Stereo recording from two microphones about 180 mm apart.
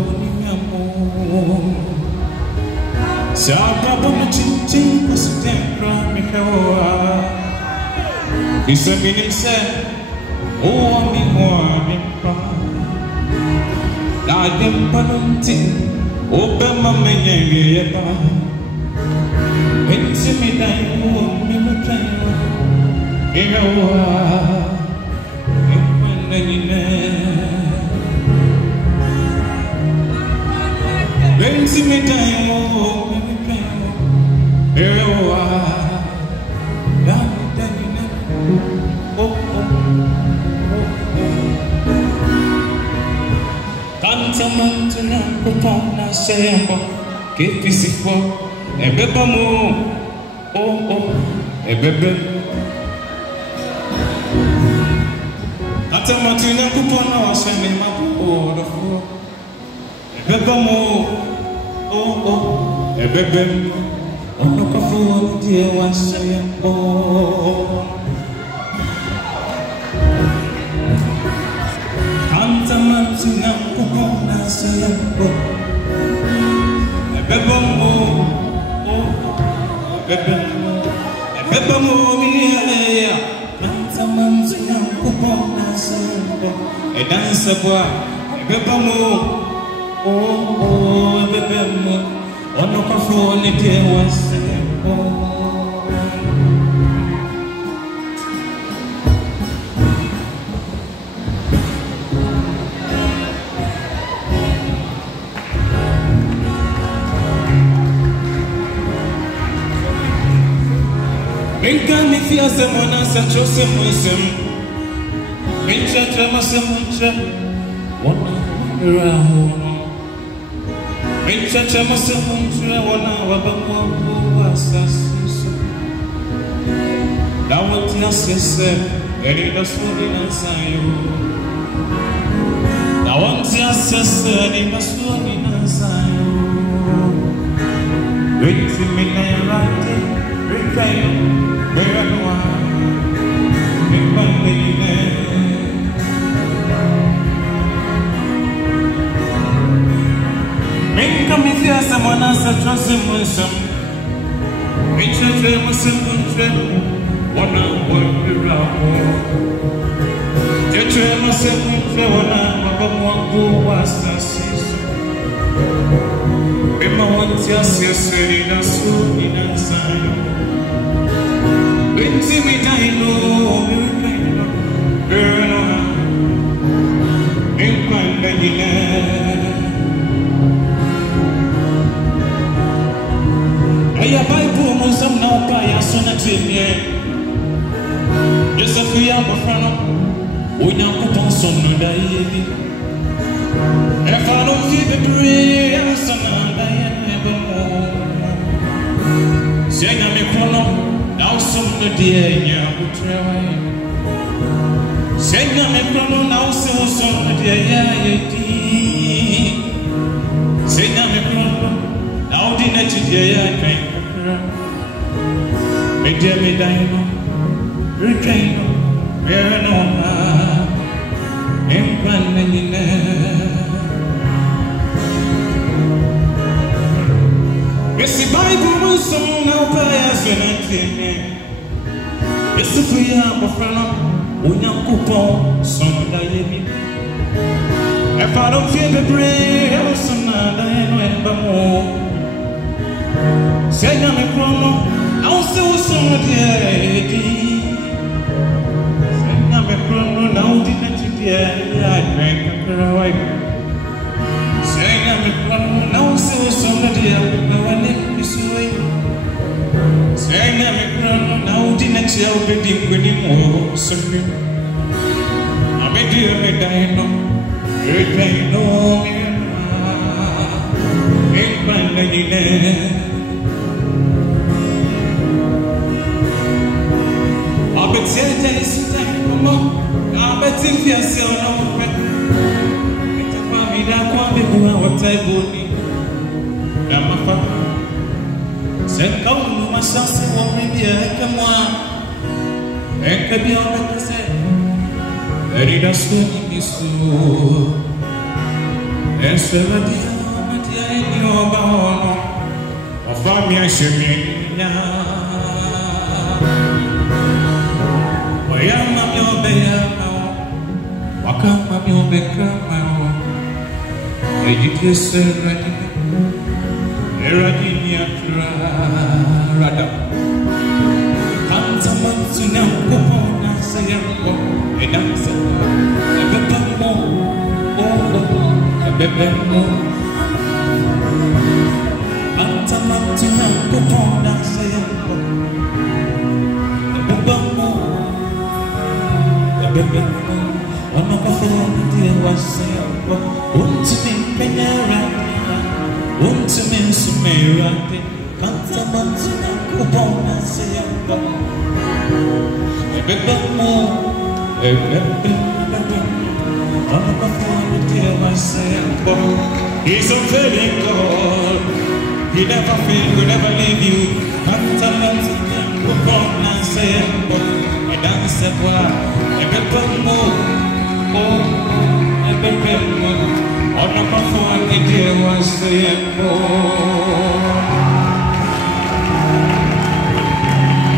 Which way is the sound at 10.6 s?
60° right (ahead or behind).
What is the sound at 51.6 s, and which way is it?
Speech, 65° right (ahead or behind).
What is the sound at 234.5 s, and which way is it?
Speech, 55° right (ahead or behind).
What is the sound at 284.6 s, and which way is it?
Music, 55° right (ahead or behind).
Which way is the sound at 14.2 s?
65° right (ahead or behind).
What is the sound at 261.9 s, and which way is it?
Music, 65° right (ahead or behind).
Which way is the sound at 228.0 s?
60° right (ahead or behind).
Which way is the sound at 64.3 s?
60° right (ahead or behind).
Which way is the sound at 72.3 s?
65° right (ahead or behind).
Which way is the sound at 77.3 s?
65° right (ahead or behind).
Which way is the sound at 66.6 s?
65° right (ahead or behind).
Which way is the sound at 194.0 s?
60° right (ahead or behind).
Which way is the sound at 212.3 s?
65° right (ahead or behind).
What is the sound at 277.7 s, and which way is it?
Music, 60° right (ahead or behind).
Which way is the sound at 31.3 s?
65° right (ahead or behind).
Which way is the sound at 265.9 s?
65° right (ahead or behind).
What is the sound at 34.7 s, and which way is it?
Music, 65° right (ahead or behind).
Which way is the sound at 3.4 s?
65° right (ahead or behind).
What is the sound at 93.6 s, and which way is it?
Speech, 60° right (ahead or behind).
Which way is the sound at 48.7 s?
60° right (ahead or behind).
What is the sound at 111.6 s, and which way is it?
Music, 70° right (ahead or behind).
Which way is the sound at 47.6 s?
65° right (ahead or behind).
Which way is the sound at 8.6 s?
65° right (ahead or behind).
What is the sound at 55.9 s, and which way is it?
Speech, 65° right (ahead or behind).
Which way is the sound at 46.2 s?
60° right (ahead or behind).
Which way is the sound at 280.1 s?
60° right (ahead or behind).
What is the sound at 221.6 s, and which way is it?
Music, 60° right (ahead or behind).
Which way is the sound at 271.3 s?
55° right (ahead or behind).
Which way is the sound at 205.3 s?
60° right (ahead or behind).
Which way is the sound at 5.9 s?
70° right (ahead or behind).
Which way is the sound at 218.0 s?
60° right (ahead or behind).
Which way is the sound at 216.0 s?
60° right (ahead or behind).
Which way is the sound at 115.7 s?
70° right (ahead or behind).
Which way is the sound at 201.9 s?
70° right (ahead or behind).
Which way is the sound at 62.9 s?
60° right (ahead or behind).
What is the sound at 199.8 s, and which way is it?
Music, 70° right (ahead or behind).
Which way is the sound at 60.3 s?
65° right (ahead or behind).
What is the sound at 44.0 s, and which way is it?
Music, 60° right (ahead or behind).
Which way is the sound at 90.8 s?
65° right (ahead or behind).